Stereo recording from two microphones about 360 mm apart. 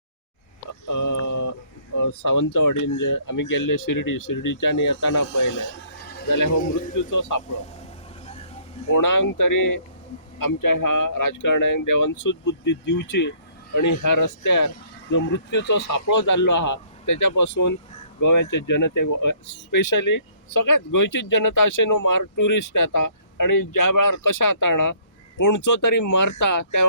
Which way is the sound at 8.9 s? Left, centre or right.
Left.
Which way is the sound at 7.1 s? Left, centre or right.
Left.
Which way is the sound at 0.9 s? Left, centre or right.
Left.